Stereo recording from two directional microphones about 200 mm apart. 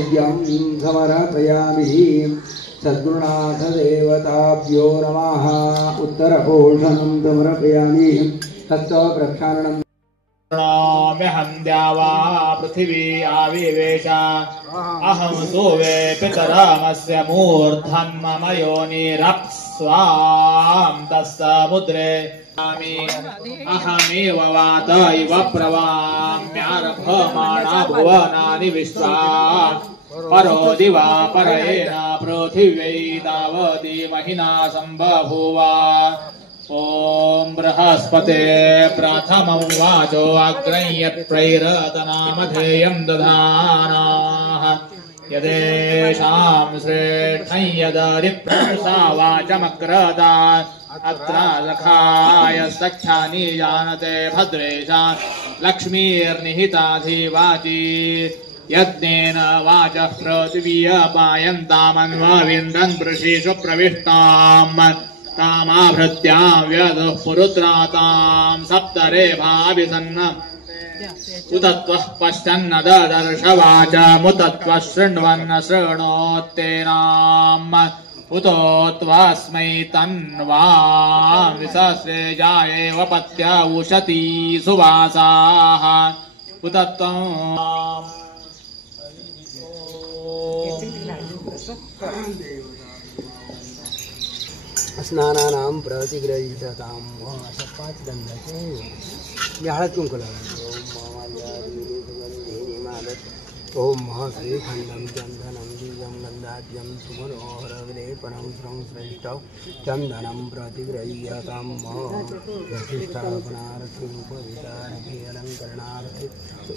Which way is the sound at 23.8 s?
55° right (ahead or behind).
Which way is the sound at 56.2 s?
50° right (ahead or behind).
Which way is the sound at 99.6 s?
10° right (ahead or behind).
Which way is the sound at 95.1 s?
5° right (ahead or behind).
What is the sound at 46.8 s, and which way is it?
Mantra, 50° right (ahead or behind).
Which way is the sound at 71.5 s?
55° right (ahead or behind).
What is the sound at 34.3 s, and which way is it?
Mantra, 55° right (ahead or behind).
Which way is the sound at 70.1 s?
55° right (ahead or behind).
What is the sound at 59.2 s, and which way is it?
Mantra, 55° right (ahead or behind).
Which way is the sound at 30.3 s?
55° right (ahead or behind).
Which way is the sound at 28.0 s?
40° right (ahead or behind).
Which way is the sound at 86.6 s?
55° right (ahead or behind).